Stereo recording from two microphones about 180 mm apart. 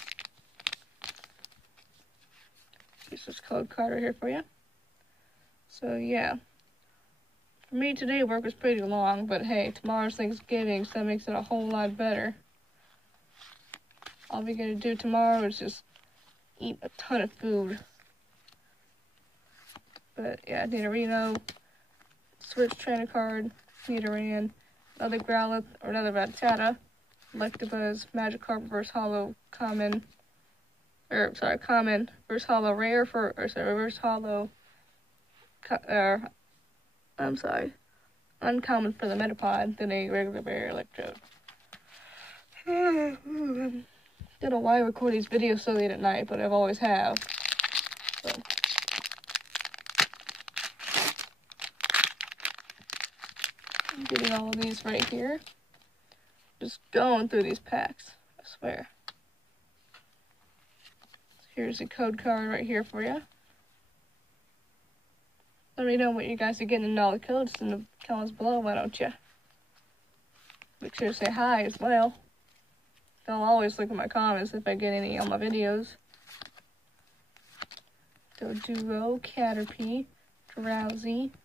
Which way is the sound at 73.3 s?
5° right (ahead or behind).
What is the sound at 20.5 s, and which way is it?
Speech, 10° right (ahead or behind).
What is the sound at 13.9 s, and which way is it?
Speech, 5° right (ahead or behind).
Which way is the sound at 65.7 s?
5° right (ahead or behind).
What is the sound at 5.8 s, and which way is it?
Speech, 5° right (ahead or behind).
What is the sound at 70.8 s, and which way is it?
Speech, 5° right (ahead or behind).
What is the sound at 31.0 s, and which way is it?
A woman's voice, centre (ahead or behind).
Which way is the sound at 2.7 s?
5° right (ahead or behind).